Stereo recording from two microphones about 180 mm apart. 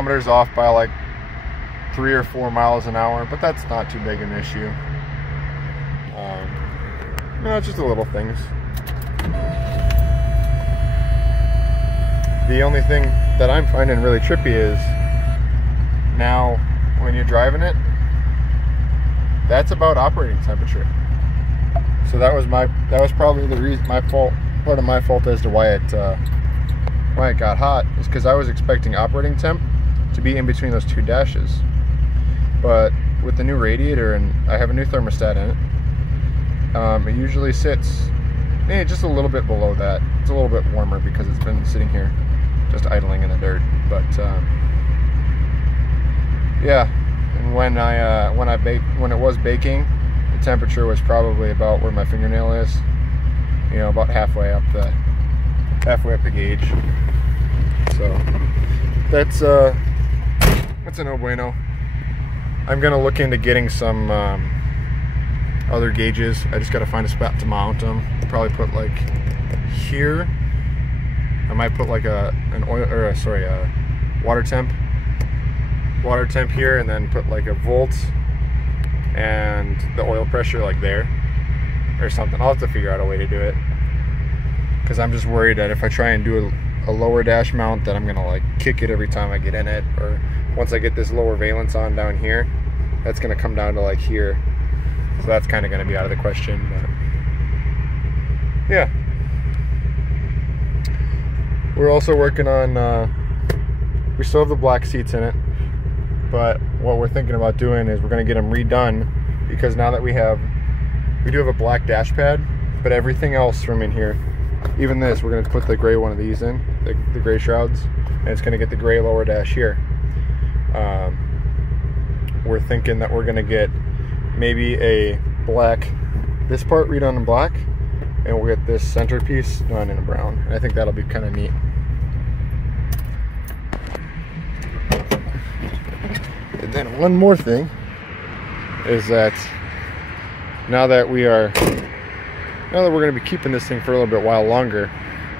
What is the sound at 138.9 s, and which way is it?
Speech, 15° right (ahead or behind).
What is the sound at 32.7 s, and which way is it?
Speech, 5° right (ahead or behind).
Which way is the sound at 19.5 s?
Centre (ahead or behind).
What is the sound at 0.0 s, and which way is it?
Speech, 5° right (ahead or behind).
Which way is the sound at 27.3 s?
Centre (ahead or behind).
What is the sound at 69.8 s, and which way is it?
Speech, centre (ahead or behind).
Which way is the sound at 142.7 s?
10° right (ahead or behind).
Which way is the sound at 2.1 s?
5° right (ahead or behind).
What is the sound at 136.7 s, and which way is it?
Speech, 25° right (ahead or behind).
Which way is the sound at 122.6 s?
10° left (ahead or behind).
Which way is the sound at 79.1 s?
Centre (ahead or behind).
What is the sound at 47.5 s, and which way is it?
Speech, 5° right (ahead or behind).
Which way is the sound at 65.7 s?
10° right (ahead or behind).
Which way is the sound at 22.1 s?
10° right (ahead or behind).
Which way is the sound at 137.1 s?
40° right (ahead or behind).